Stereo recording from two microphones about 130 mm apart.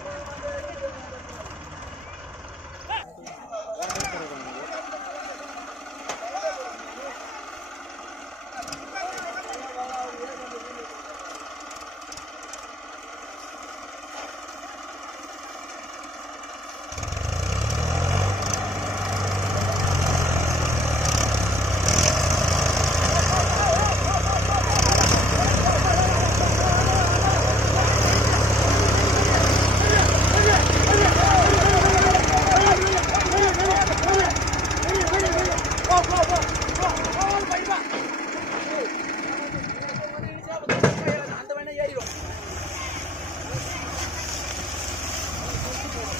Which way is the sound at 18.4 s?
Centre (ahead or behind).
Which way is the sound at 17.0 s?
Centre (ahead or behind).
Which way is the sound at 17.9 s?
20° right (ahead or behind).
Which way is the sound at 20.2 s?
20° right (ahead or behind).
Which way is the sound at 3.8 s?
Centre (ahead or behind).